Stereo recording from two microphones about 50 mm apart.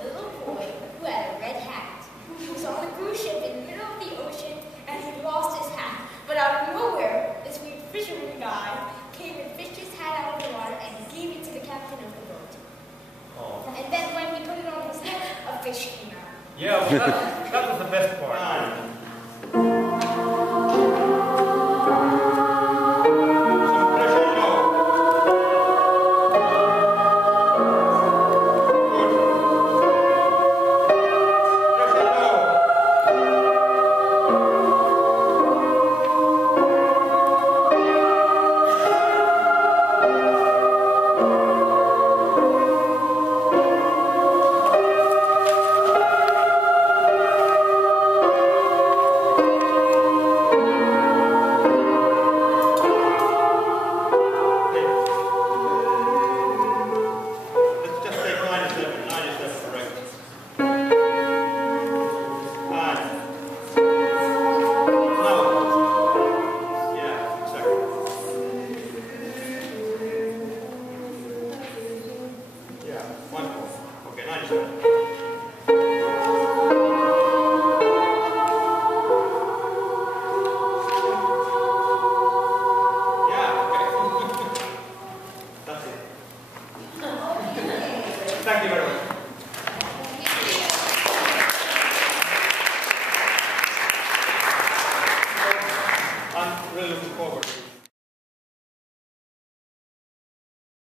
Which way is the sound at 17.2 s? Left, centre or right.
Centre.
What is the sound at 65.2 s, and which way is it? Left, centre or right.
Music, centre.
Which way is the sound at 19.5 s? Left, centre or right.
Left.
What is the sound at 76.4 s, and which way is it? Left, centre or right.
Music, centre.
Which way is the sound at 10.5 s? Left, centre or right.
Centre.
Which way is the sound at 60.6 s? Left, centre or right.
Centre.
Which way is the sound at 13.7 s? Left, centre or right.
Centre.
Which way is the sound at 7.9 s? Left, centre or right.
Centre.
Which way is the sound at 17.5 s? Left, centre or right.
Right.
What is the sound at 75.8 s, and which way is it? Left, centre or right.
Music, centre.